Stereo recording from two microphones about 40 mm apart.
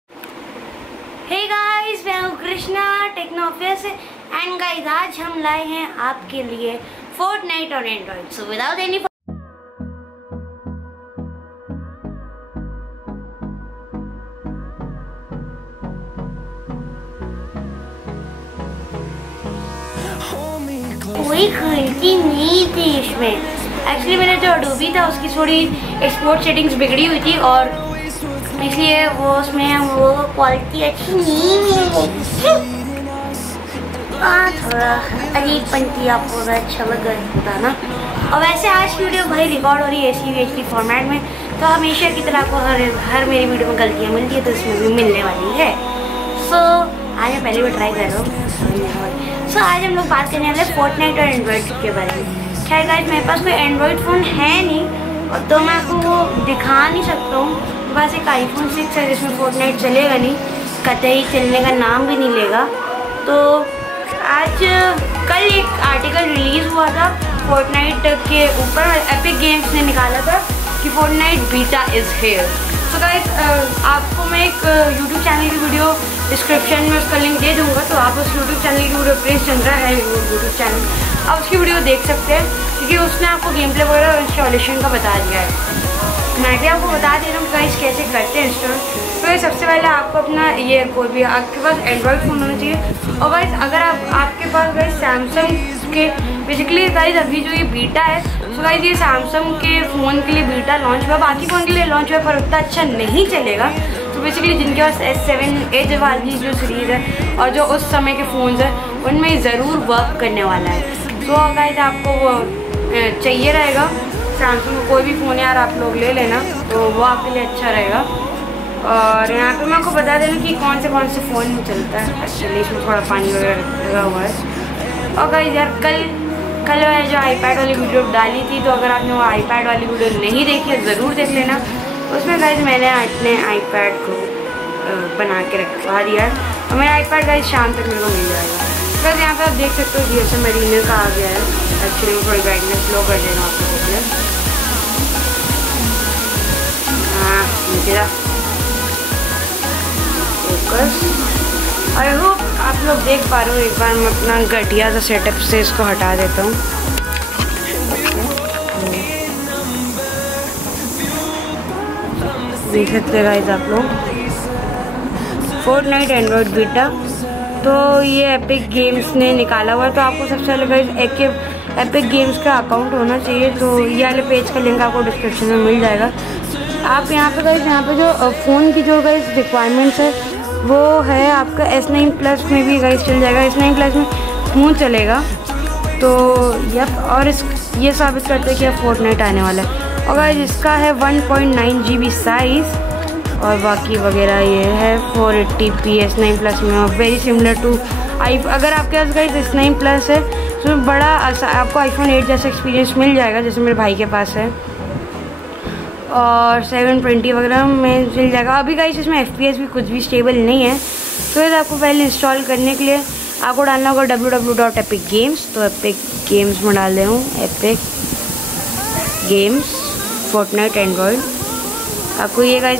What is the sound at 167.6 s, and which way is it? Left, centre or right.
Music, right.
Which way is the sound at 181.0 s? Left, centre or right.
Right.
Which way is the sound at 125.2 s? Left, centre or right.
Centre.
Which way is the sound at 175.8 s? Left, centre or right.
Right.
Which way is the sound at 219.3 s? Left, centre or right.
Right.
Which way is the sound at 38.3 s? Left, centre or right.
Centre.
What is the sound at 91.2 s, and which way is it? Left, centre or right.
A woman's voice, centre.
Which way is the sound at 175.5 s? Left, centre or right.
Centre.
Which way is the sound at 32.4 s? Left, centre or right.
Centre.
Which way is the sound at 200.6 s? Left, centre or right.
Right.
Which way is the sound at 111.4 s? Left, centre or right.
Centre.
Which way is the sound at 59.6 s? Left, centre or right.
Centre.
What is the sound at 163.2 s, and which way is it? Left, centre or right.
Speech, right.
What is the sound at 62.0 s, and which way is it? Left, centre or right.
A woman's voice, centre.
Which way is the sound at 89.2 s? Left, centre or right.
Centre.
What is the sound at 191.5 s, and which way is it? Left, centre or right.
Speech, right.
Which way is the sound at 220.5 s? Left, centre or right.
Right.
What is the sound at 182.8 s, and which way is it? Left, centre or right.
Speech, right.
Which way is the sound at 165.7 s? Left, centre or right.
Right.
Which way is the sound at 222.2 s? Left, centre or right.
Right.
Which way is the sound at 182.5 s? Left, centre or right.
Centre.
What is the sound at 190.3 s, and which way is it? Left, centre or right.
Speech, right.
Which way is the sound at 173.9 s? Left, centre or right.
Right.